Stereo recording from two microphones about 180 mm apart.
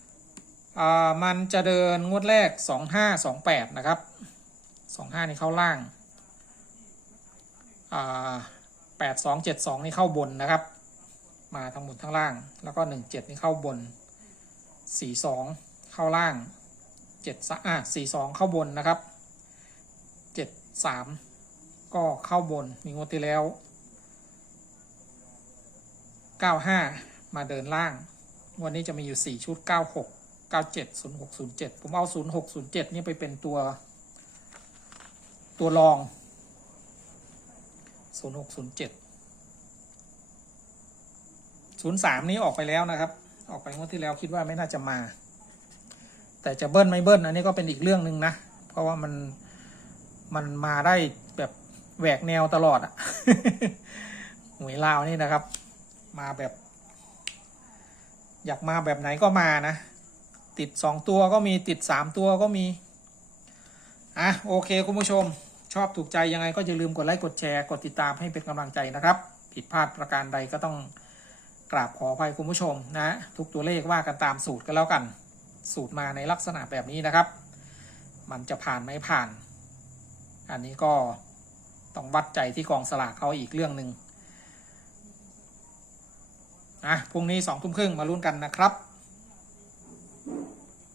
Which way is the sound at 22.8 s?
5° left (ahead or behind).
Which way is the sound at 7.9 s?
5° left (ahead or behind).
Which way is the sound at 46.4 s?
15° left (ahead or behind).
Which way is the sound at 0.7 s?
Centre (ahead or behind).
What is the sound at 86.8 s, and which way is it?
Speech, 10° left (ahead or behind).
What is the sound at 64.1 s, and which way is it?
Speech, centre (ahead or behind).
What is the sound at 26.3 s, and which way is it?
Speech, 5° left (ahead or behind).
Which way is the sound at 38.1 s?
Centre (ahead or behind).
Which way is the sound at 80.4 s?
10° left (ahead or behind).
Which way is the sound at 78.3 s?
5° left (ahead or behind).